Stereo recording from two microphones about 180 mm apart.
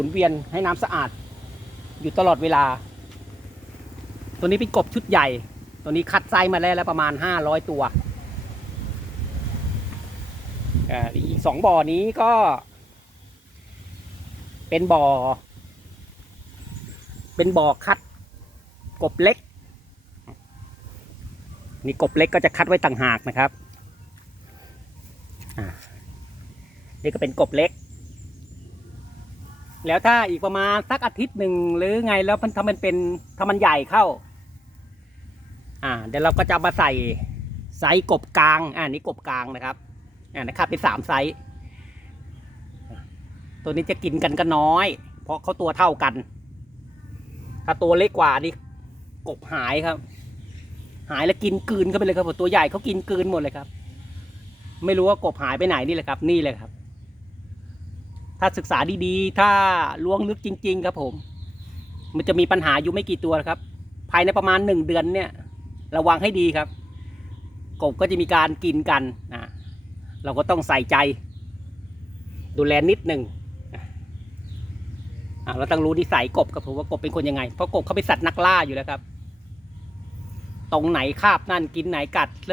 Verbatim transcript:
หมุนเวียนให้น้ำสะอาดอยู่ตลอดเวลาตัวนี้เป็นกบชุดใหญ่ตัวนี้คัดไซส์มาแล้วแล้วประมาณห้าร้อยตัวอีกสองบ่อนี้ก็เป็นบ่อเป็นบ่อคัดกบเล็กนี่กบเล็กก็จะคัดไว้ต่างหากนะครับนี่ก็เป็นกบเล็กแล้วถ้าอีกประมาณสักอาทิตย์หนึ่งหรือไงแล้วมันถ้ามันเป็นถ้ามันใหญ่เข้าอ่าเดี๋ยวเราก็จะมาใส่ไซส์กบกลางอ่านี่กบกลางนะครับอ่านะครับเป็นสามไซส์ตัวนี้จะกินกันก็น้อยเพราะเขาตัวเท่ากันถ้าตัวเล็กกว่านี่กบหายครับหายแล้วกินกืนเข้าไปเลยครับตัวใหญ่เขากินกืนหมดเลยครับไม่รู้ว่ากบหายไปไหนนี่แหละครับนี่เลยครับถ้าศึกษาดีๆถ้าล้วงลึกจริงๆครับผมมันจะมีปัญหาอยู่ไม่กี่ตัวครับภายในประมาณหนึ่งเดือนเนี่ยระวังให้ดีครับกบก็จะมีการกินกันนะเราก็ต้องใส่ใจดูแลนิดหนึ่งเราต้องรู้นิสัยกบครับผมว่ากบเป็นคนยังไงเพราะกบเขาเป็นสัตว์นักล่าอยู่แล้วครับตรงไหนคาบนั่นกินไหนกัด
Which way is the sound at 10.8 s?
5° right (ahead or behind).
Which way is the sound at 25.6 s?
20° right (ahead or behind).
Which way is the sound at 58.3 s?
5° left (ahead or behind).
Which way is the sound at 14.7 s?
5° right (ahead or behind).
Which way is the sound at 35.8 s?
5° right (ahead or behind).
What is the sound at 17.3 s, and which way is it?
Speech, 20° right (ahead or behind).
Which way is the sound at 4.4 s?
5° right (ahead or behind).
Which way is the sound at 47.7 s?
Centre (ahead or behind).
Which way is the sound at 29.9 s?
Centre (ahead or behind).